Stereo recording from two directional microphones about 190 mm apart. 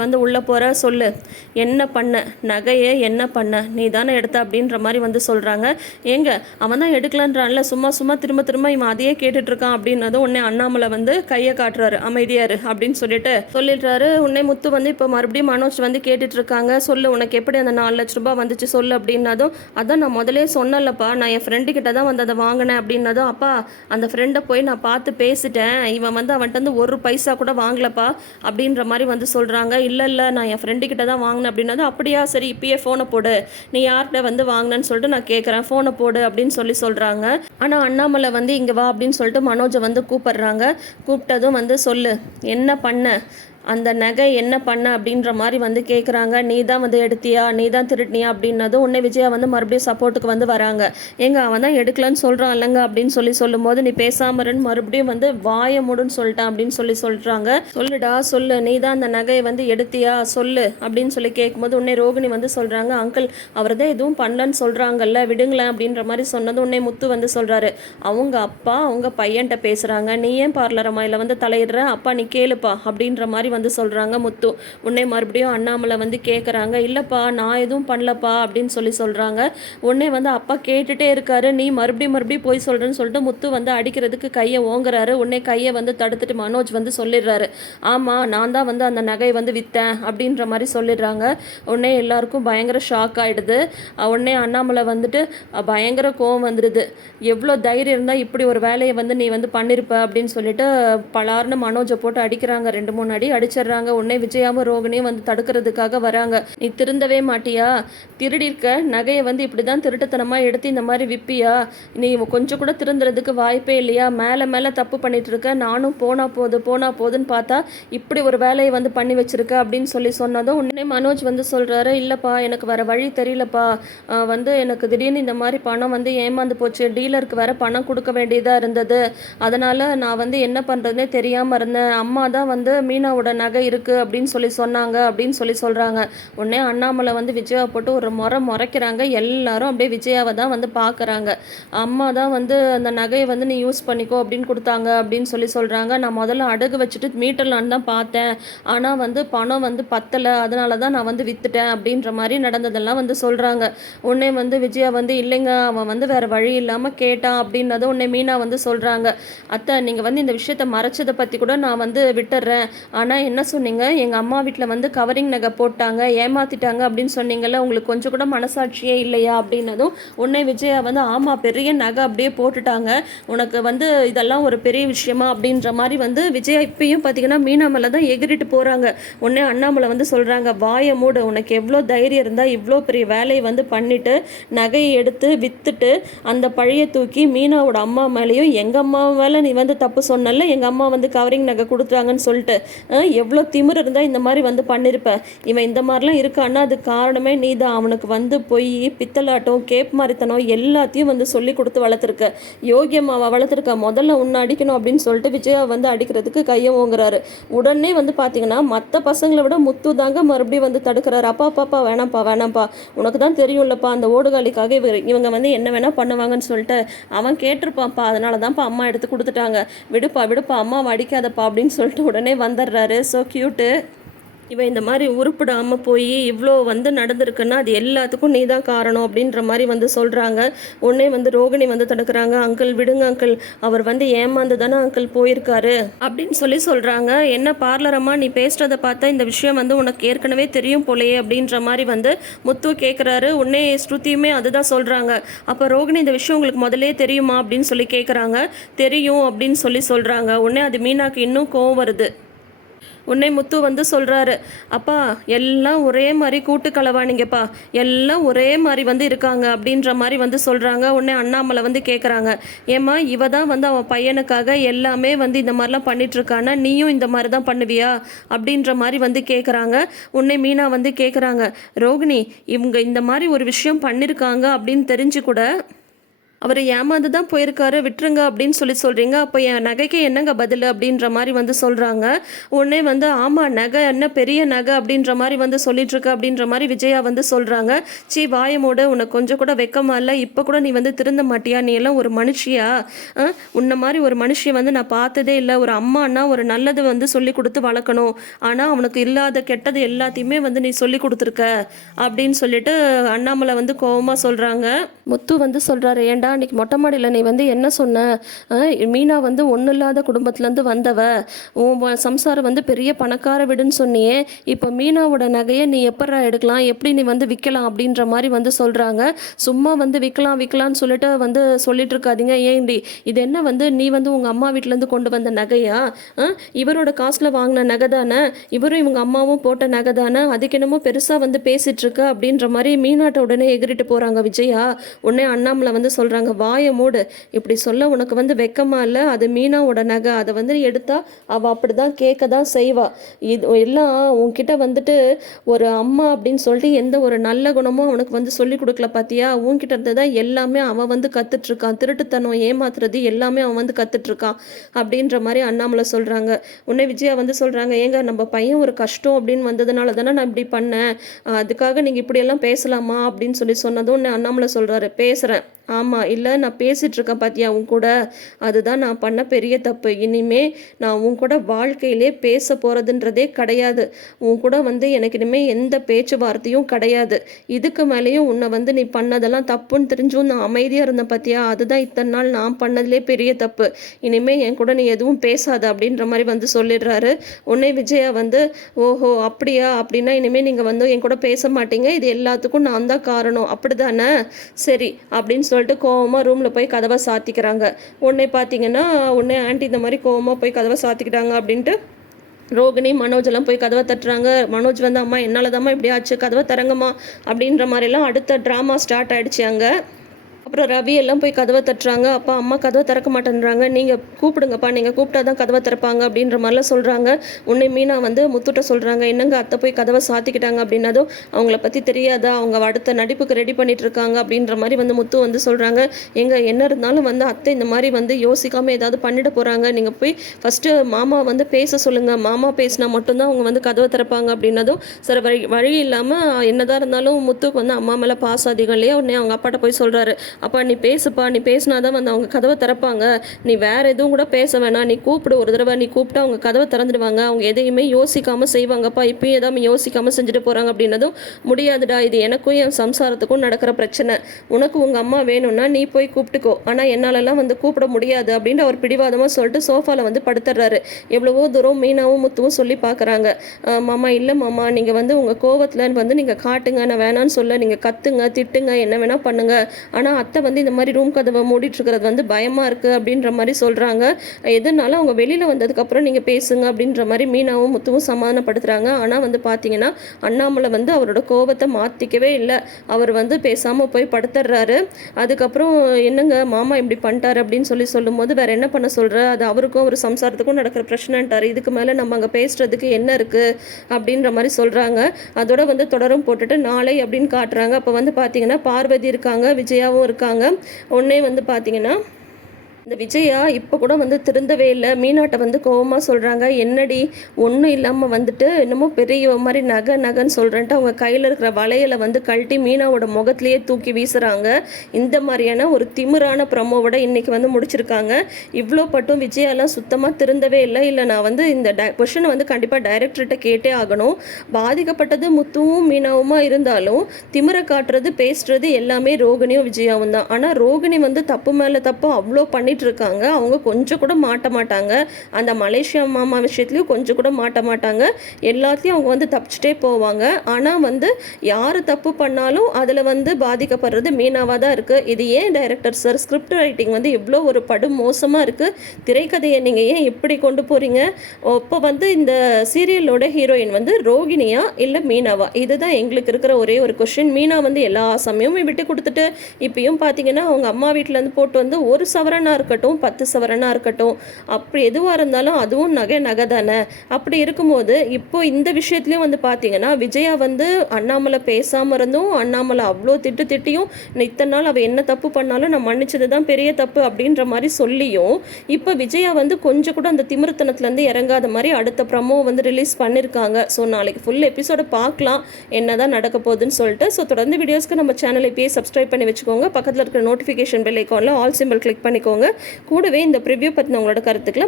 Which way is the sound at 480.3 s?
40° left (ahead or behind).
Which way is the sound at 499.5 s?
40° left (ahead or behind).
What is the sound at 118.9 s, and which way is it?
Speech, 15° left (ahead or behind).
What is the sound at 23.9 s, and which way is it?
A woman's voice, 45° left (ahead or behind).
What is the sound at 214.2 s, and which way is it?
Speech, 25° left (ahead or behind).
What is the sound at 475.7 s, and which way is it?
Speech, 45° left (ahead or behind).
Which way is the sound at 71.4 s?
30° left (ahead or behind).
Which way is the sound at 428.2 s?
40° left (ahead or behind).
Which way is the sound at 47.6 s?
35° left (ahead or behind).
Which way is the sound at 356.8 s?
40° left (ahead or behind).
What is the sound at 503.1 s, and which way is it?
A woman's voice, 35° left (ahead or behind).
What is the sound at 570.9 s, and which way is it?
A woman's voice, 35° left (ahead or behind).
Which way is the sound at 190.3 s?
30° left (ahead or behind).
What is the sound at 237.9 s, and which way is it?
Speech, 40° left (ahead or behind).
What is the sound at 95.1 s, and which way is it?
A woman's voice, 25° left (ahead or behind).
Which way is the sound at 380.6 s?
40° left (ahead or behind).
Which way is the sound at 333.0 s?
45° left (ahead or behind).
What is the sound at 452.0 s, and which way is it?
A woman's voice, 50° left (ahead or behind).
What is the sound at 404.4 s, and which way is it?
Speech, 35° left (ahead or behind).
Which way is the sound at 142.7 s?
20° left (ahead or behind).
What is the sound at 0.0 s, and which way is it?
A woman's voice, 40° left (ahead or behind).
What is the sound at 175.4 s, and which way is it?
A woman's voice, 30° left (ahead or behind).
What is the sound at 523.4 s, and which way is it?
A woman's voice, 40° left (ahead or behind).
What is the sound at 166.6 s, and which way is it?
A woman's voice, 15° left (ahead or behind).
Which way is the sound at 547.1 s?
35° left (ahead or behind).